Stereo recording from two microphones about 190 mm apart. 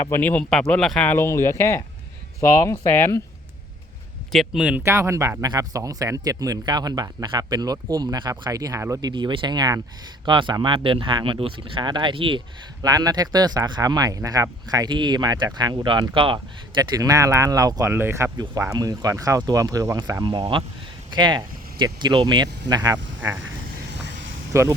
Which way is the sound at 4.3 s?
Centre (ahead or behind).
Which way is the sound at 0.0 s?
10° left (ahead or behind).